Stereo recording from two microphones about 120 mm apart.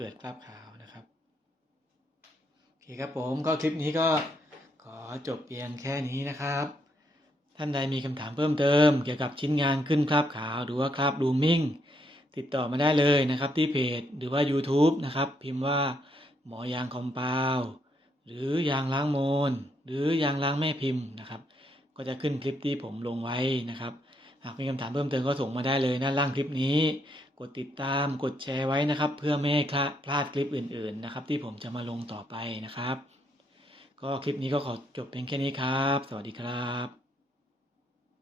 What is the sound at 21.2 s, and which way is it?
Speech, 50° right (ahead or behind).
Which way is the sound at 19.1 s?
50° right (ahead or behind).